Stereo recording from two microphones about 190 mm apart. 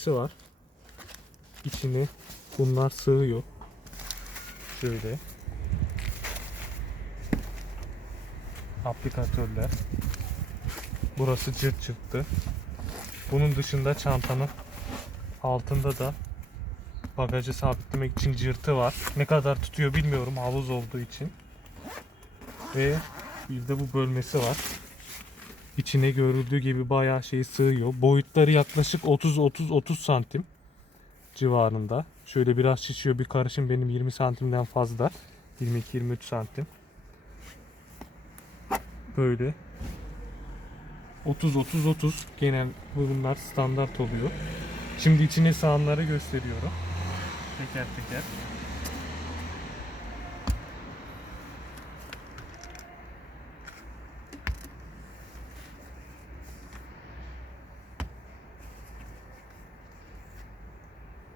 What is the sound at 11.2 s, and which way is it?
Speech, 5° left (ahead or behind).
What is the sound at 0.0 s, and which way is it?
Speech, 20° left (ahead or behind).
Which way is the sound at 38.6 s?
10° left (ahead or behind).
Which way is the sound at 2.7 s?
20° left (ahead or behind).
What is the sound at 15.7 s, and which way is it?
Speech, centre (ahead or behind).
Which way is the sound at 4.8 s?
5° right (ahead or behind).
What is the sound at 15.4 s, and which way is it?
Speech, 15° left (ahead or behind).